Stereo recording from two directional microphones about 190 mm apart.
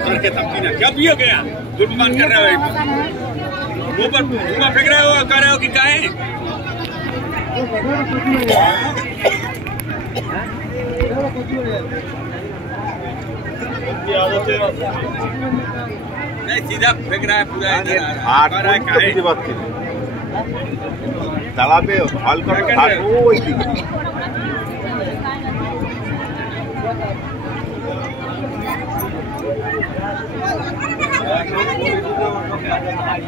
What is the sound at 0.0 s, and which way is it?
A man's voice, 70° left (ahead or behind).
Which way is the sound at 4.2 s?
75° left (ahead or behind).